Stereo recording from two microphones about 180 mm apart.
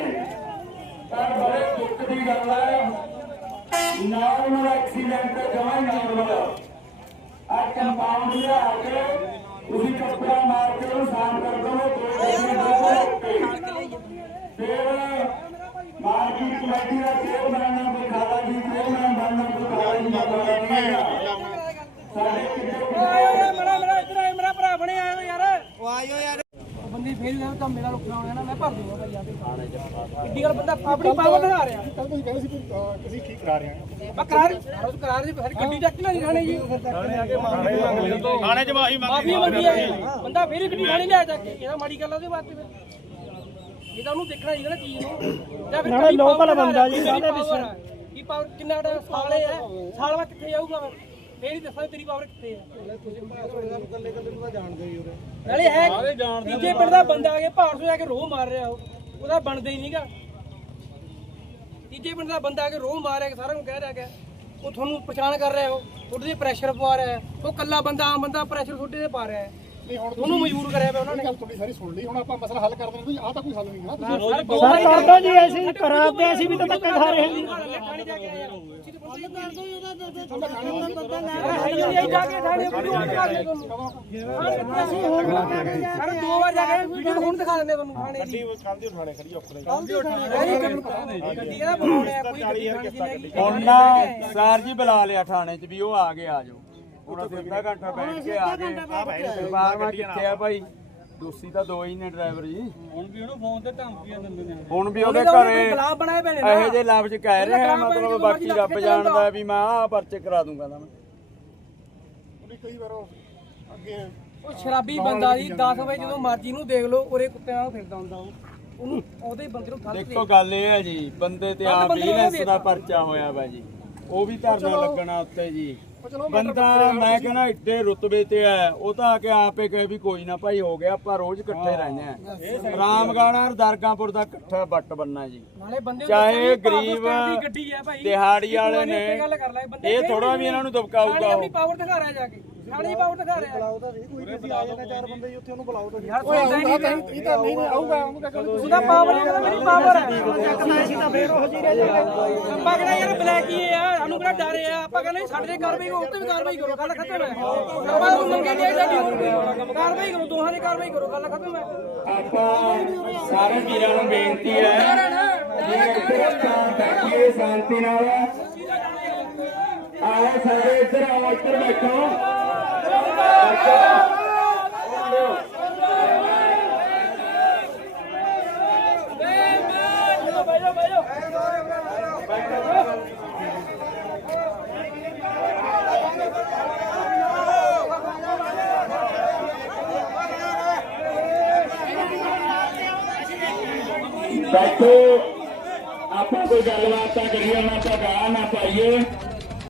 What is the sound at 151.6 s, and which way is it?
Speech, 30° left (ahead or behind).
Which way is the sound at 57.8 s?
45° right (ahead or behind).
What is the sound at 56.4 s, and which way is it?
Speech, 55° right (ahead or behind).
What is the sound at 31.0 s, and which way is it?
Speech, 25° right (ahead or behind).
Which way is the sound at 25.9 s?
45° right (ahead or behind).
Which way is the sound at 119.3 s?
10° left (ahead or behind).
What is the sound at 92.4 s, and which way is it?
A man's voice, 40° left (ahead or behind).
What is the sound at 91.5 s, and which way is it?
Speech, 20° left (ahead or behind).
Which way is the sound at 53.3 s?
65° right (ahead or behind).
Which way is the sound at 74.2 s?
Centre (ahead or behind).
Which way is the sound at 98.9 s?
20° right (ahead or behind).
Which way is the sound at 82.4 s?
20° left (ahead or behind).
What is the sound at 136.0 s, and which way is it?
Speech, 5° right (ahead or behind).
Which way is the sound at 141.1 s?
40° right (ahead or behind).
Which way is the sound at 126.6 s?
45° left (ahead or behind).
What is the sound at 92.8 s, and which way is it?
Speech, 15° left (ahead or behind).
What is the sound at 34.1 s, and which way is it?
Speech, 30° right (ahead or behind).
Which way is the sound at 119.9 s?
35° left (ahead or behind).